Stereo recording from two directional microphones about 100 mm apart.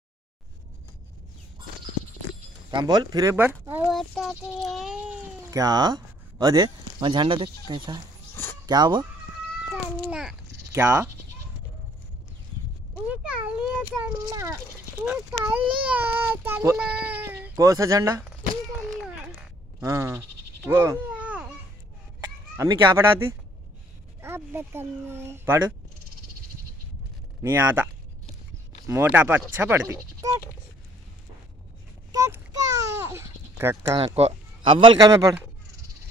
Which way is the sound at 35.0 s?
35° right (ahead or behind).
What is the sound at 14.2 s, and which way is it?
Speech, 30° right (ahead or behind).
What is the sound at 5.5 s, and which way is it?
Speech, 40° right (ahead or behind).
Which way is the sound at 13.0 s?
15° right (ahead or behind).